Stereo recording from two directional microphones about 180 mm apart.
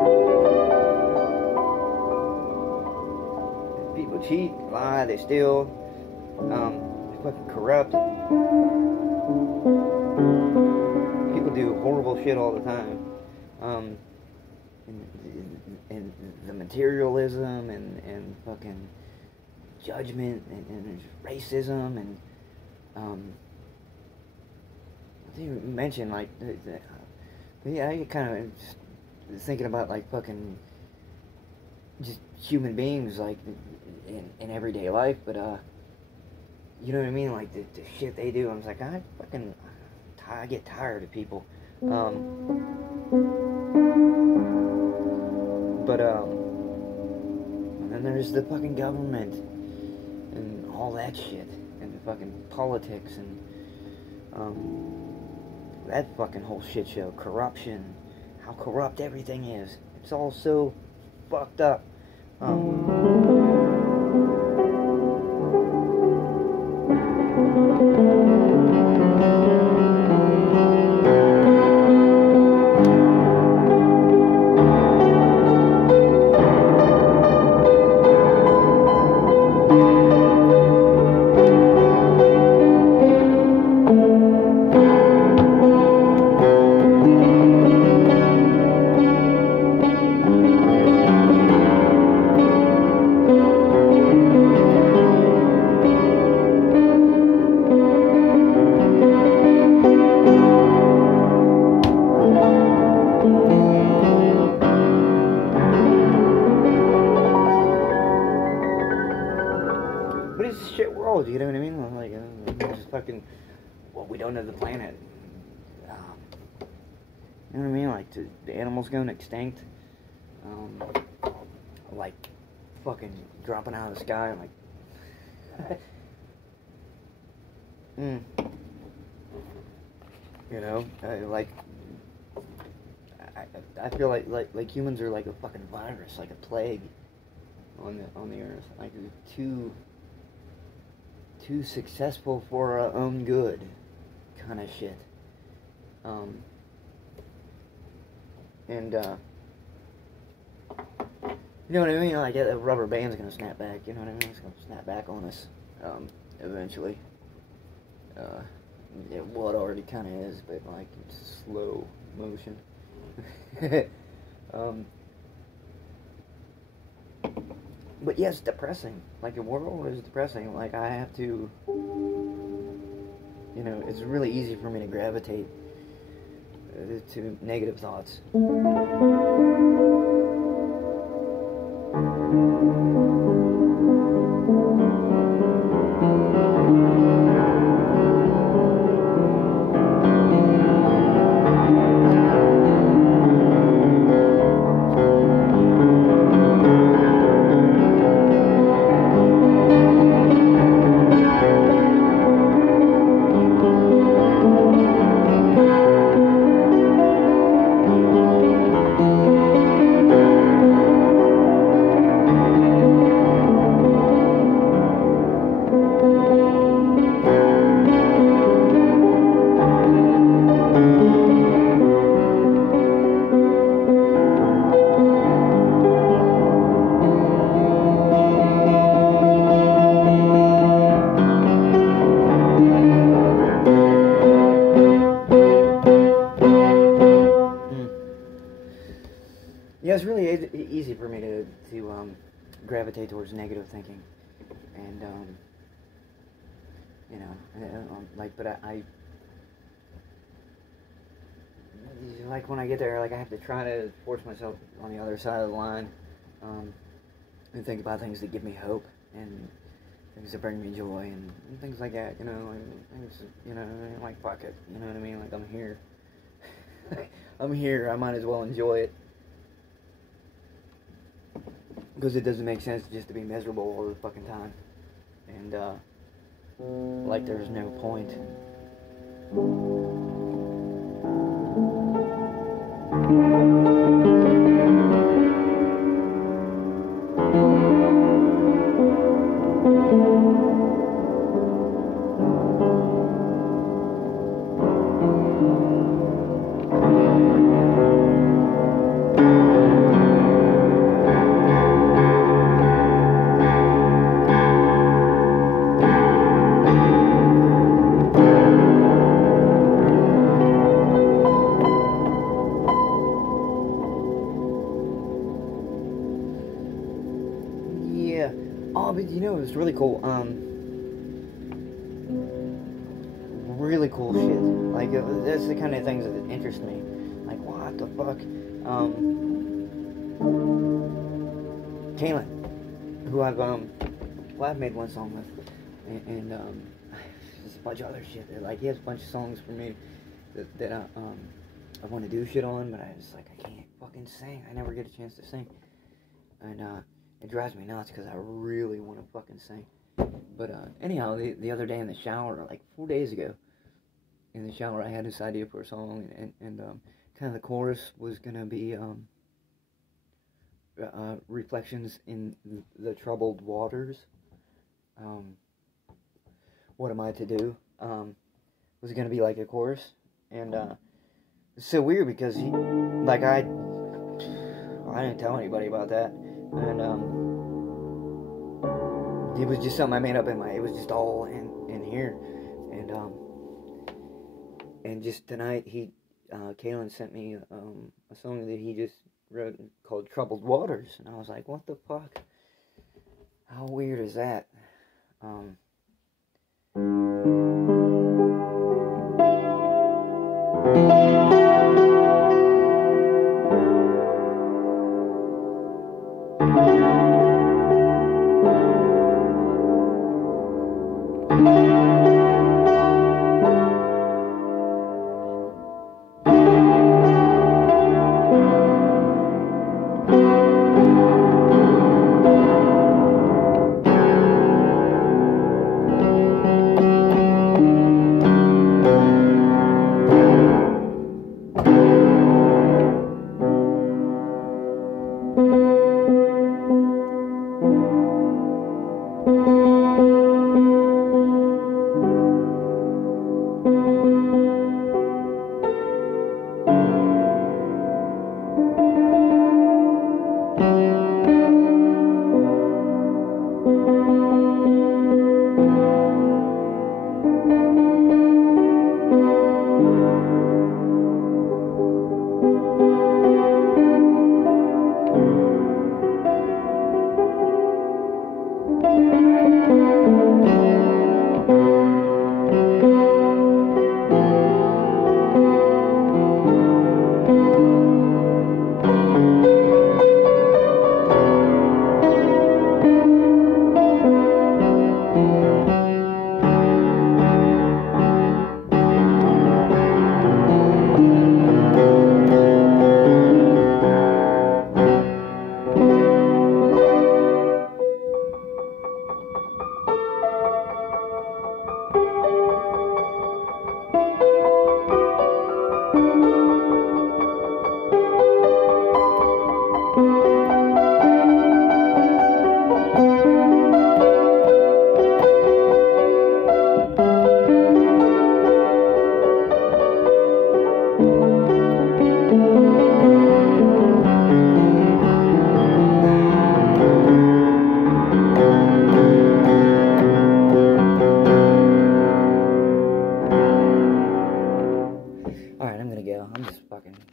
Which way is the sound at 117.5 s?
10° right (ahead or behind).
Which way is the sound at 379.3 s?
15° right (ahead or behind).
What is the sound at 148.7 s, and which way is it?
Speech, 15° right (ahead or behind).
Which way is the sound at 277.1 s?
15° right (ahead or behind).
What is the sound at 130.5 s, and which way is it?
Speech, 10° right (ahead or behind).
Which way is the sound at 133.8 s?
15° right (ahead or behind).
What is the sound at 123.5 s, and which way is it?
Speech, 20° right (ahead or behind).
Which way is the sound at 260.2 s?
15° right (ahead or behind).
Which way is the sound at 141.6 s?
20° right (ahead or behind).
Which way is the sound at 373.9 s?
15° right (ahead or behind).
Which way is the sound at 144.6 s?
20° right (ahead or behind).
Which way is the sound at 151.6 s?
15° right (ahead or behind).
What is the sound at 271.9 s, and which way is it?
Speech, 20° right (ahead or behind).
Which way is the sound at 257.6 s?
20° right (ahead or behind).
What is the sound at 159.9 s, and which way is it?
Speech, 15° right (ahead or behind).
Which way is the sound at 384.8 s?
10° right (ahead or behind).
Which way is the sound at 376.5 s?
15° right (ahead or behind).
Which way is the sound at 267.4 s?
15° right (ahead or behind).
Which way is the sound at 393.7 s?
25° right (ahead or behind).